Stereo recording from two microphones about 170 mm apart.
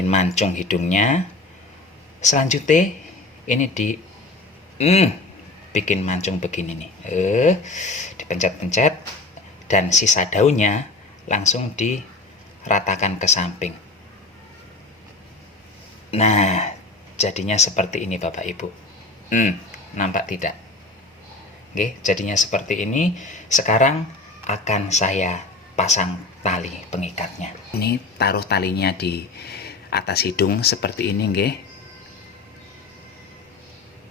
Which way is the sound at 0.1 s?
40° left (ahead or behind).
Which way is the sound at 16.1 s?
40° left (ahead or behind).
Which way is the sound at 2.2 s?
45° left (ahead or behind).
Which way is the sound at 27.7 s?
70° left (ahead or behind).